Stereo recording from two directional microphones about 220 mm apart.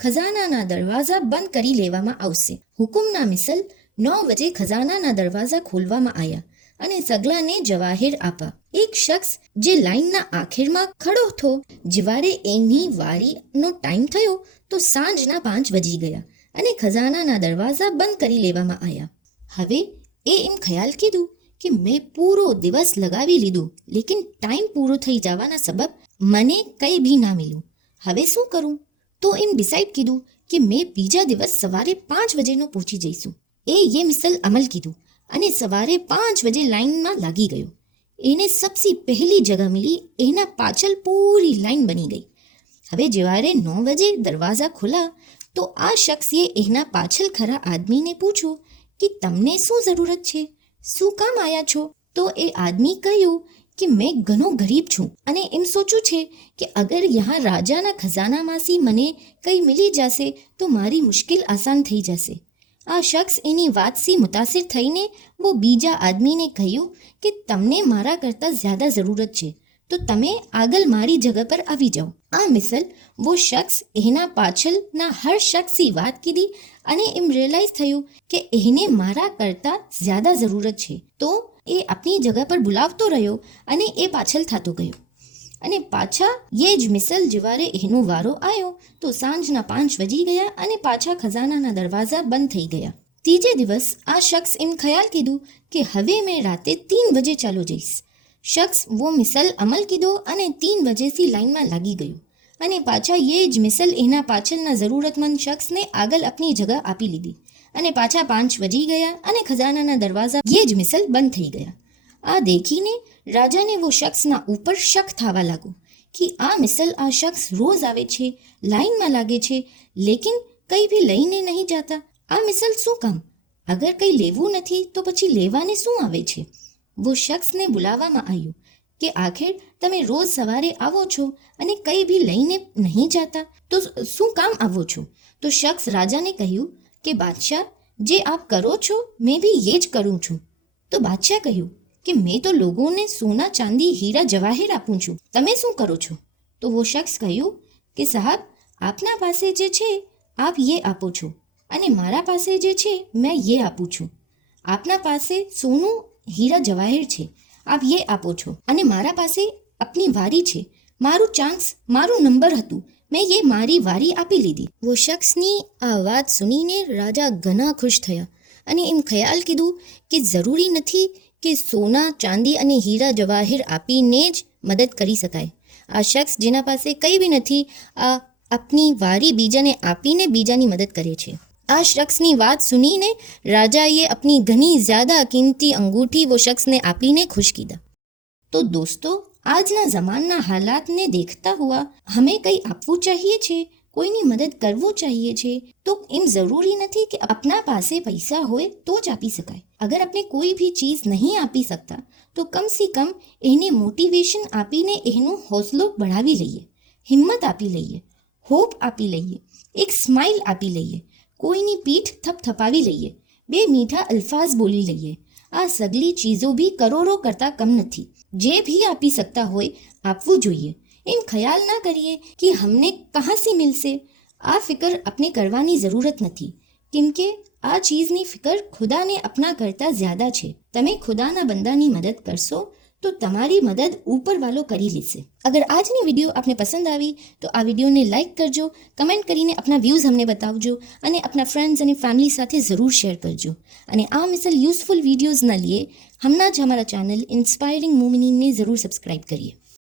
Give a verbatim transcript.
ખજાનાના દરવાજા બંધ કરી લેવામાં આવશે. હુકુમના મિસલ નौ બજે ખજાનાના દરવાજા ખોલવામાં આવ્યા અને સગલાને જવાહેર આપા. એક શખ્સ જે લાઈનના આખિરમાં ખડો હતો, જ્યારે એની વારીનો ટાઈમ થયો તો સાંજના પાંચ વજી ગયા અને ખજાનાના દરવાજા બંધ કરી લેવામાં આવ્યા. હવે એ એમ ખ્યાલ કીધું કે મેં પૂરો દિવસ લગાવી લીધું, લેકિન ટાઈમ પૂરો થઈ જવાના સબબ મને કંઈ બી ના મળ્યું. હવે શું કરું? તો એમ ડિસાઈડ કીધું કે મેં બીજા દિવસ સવારે પાંચ વજેનો પહોંચી જઈશું. એ ये મિસલ અમલ કીધું અને સવારે પાંચ વજે લાઈનમાં લાગી ગયો. એને સબથી પહેલી જગા મળી, એના પાછળ પૂરી લાઈન બની ગઈ. હવે જ્યારે નौ બજે દરવાજા ખુલા તો આ શખ્સે એના પાછળ ખરા આદમીને પૂછ્યું કે તમને શું જરૂરત છે, શું કામ આવ્યા છો? તો એ આદમી કહ્યું કે મેં ઘણો ગરીબ છું અને એમ સોચ્યું છે કે અગર યહાં રાજાના ખજાનામાંથી મને કંઈ મળી જશે તો મારી મુશ્કેલ આસાન થઈ જશે. આ શખ્સ એની વાતથી મુતાસિર થઈને वो બીજા આદમીને કહ્યું કે તમને મારા કરતાં જ્યાદા જરૂરત છે, તો તમે આગળ મારી જગા પર આવી જાઓ. આ મિસલ वो શખ્સ એના પાછળના હર શખ્સથી વાત કીધી અને એમ રિયલાઇઝ થયું કે એને મારા કરતાં જ્યાદા જરૂરત છે, તો એ આપની જગા પર બોલાવતો રહ્યો અને એ પાછળ થતો ગયો. અને પાછા એ જ મિસલ જ્યારે એનો વારો આવ્યો તો સાંજના પાંચ વજી ગયા અને પાછા ખજાનાના દરવાજા બંધ થઈ ગયા. ત્રીજે દિવસ આ શખ્સ એમ ખ્યાલ કીધું કે હવે મેં રાતે તીન બજે ચાલો જઈશ. શખ્સ વો મિસલ અમલ કીધો અને તીન બજેથી લાઈનમાં લાગી ગયો અને પાછા એ જ મિસલ એના પાછળના જરૂરતમંદ શખ્સને આગળ આપની જગા આપી લીધી અને પાછા પાંચ વજી ગયા અને ખજાનાના દરવાજા એ જ મિસલ બંધ થઈ ગયા. આ દેખીને રાજાને વો શખ્સના ઉપર શક થવા લાગો કે આ મિસલ આ શખ્સ રોજ આવે છે, લાઈનમાં લાગે છે, લેકિન કંઈ બી લઈને નહીં જતા. આ મિસલ શું કામ? અગર કંઈ લેવું નથી તો પછી લેવાને શું આવે છે? વો શખ્સને બોલાવવામાં આવ્યું કે આખિર તમે રોજ સવારે આવો છો અને કંઈ બી લઈને નહીં જતા, તો શું કામ આવો છો? તો શખ્સ રાજાને કહ્યું કે બાદશાહ, જે આપ કરો છો મેં બી એ જ કરું છું. તો બાદશાહ કહ્યું કે મેં તો લોકોને સોના ચાંદી હીરા જવાહેર આપું છું, તમે શું કરો છો? તો वो શખ્સ કહ્યું કે સાહબ, આપના પાસે જે છે આપ ये આપો છો અને મારા પાસે જે છે મેં ये આપું છું. આપના પાસે સોનું હીરા જવાહેર છે, આપ ये આપો છો અને મારા પાસે આપની વારી છે, મારું ચાન્સ, મારું નંબર હતું, મેં ये મારી વારી આપી લીધી. वो શખ્સની આ વાત સુનીને રાજા ઘણા ખુશ થયા અને એમ ખ્યાલ કીધું કે જરૂરી નથી કે સોના ચાંદી અને હીરા જવાહેર આપીને જ મદદ કરી શકાય. આ શખ્સ જેના પાસે કંઈ બી નથી, આ આપની વારી બીજાને આપીને બીજાની મદદ કરે છે. આ શખ્સની વાત સુનીને રાજાએ આપની ઘણી જ્યાદા કિંમતી અંગૂઠી વો શખ્સને આપીને ખુશ કીધા. તો દોસ્તો, આજના જમાનાના હાલાતને દેખતા હુઆ હમે કંઈ આપવું ચાહીએ છે, કોઈની મદદ કરવું ચાહીએ છે, તો એમ જરૂરી નથી કે આપના પાસે પૈસા હોય તો જ આપી શકાય. અગર આપણે કોઈ ભી ચીઝ નહીં આપી શકતા તો કમ સે કમ એને મોટિવેશન આપીને એનો હોસલો बढ़ાવી લઈએ, હિંમત આપી લઈએ, હોપ આપી લઈએ, એક સ્માઇલ આપી લઈએ, કોઈની પીઠ થપથપાવી લઈએ, બે મીઠા અલ્ફાઝ બોલી લઈએ. આ સગલી ચીજો બી કરોડો કરતાં કમ નથી. જે ભી આપી શકતા હોય આપવું જોઈએ. એમ ખ્યાલ ના કરીએ કે હમને કહાં સે મિલશે. આ ફિકર આપણે કરવાની જરૂરત નથી, કેમ કે આ ચીઝની ફિકર ખુદાને આપના કરતાં જ્યાદા છે. તમે ખુદાના બંદાની મદદ કરશો તો તમારી મદદ ઉપરવાલો કરી લેશે. અગર આજની વિડીયો આપને પસંદ આવી તો આ વિડીયોને લાઇક કરજો, કમેન્ટ કરીને આપના વ્યૂઝ અમને બતાવજો અને આપના ફ્રેન્ડ્સ અને ફેમિલી સાથે જરૂર શેર કરજો. અને આ મિસલ યુઝફુલ વિડીયોઝના લીએ હમણાં જ હમારા ચેનલ ઇન્સ્પાયરિંગ મોમિનીનને જરૂર સબસ્ક્રાઇબ કરીએ.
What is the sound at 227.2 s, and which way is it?
A woman's voice, 40° right (ahead or behind).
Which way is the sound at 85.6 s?
35° right (ahead or behind).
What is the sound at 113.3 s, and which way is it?
A woman's voice, 40° right (ahead or behind).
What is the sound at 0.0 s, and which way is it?
Speech, 35° right (ahead or behind).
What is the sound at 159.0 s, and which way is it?
Speech, 40° right (ahead or behind).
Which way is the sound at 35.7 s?
40° right (ahead or behind).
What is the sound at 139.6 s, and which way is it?
A woman's voice, 35° right (ahead or behind).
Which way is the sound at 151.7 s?
40° right (ahead or behind).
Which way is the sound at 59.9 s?
40° right (ahead or behind).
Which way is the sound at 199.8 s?
40° right (ahead or behind).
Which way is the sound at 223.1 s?
40° right (ahead or behind).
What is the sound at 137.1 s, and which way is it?
Speech, 40° right (ahead or behind).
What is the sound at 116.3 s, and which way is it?
Speech, 40° right (ahead or behind).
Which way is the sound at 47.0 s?
40° right (ahead or behind).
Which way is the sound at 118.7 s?
40° right (ahead or behind).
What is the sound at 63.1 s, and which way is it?
Speech, 40° right (ahead or behind).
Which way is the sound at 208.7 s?
40° right (ahead or behind).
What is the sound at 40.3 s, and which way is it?
A woman's voice, 40° right (ahead or behind).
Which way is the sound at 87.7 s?
40° right (ahead or behind).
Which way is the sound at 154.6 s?
40° right (ahead or behind).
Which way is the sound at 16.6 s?
45° right (ahead or behind).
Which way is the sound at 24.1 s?
40° right (ahead or behind).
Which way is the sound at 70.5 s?
40° right (ahead or behind).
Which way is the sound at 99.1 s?
35° right (ahead or behind).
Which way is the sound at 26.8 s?
40° right (ahead or behind).